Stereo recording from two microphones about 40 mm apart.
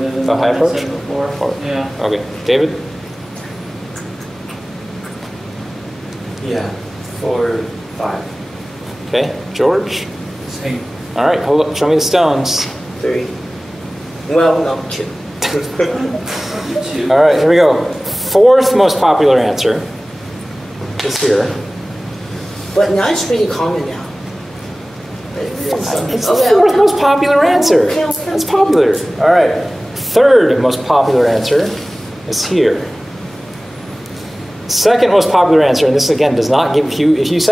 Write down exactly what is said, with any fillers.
A high approach? Or, yeah. Okay. David? Yeah. Four, five. Okay. George? Same. All right. Hold up. Show me the stones. Three. Well, no, two. Two. All right. Here we go. Fourth most popular answer is here. But now it's pretty common now. It's the okay, fourth okay. most popular answer. Okay, okay. That's popular. All right. Third most popular answer is here. Second most popular answer, and this again does not give you, if you said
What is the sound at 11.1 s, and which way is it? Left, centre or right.
Speech, centre.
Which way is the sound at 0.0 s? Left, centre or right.
Centre.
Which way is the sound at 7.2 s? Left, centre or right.
Centre.